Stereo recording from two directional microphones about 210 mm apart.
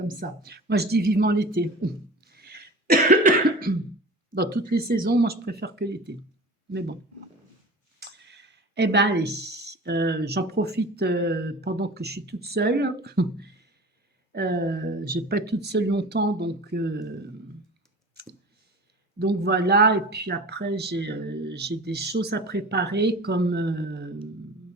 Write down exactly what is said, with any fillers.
comme ça. Moi, je dis vivement l'été. Dans toutes les saisons, moi, je préfère que l'été. Mais bon. Eh ben, allez, euh, j'en profite euh, pendant que je suis toute seule. euh, je ne vais pas être toute seule longtemps, donc... Euh, donc voilà, et puis après, j'ai euh, j'ai des choses à préparer, comme... Euh,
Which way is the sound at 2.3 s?
50° right (ahead or behind).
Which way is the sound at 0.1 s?
45° right (ahead or behind).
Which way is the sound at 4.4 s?
45° right (ahead or behind).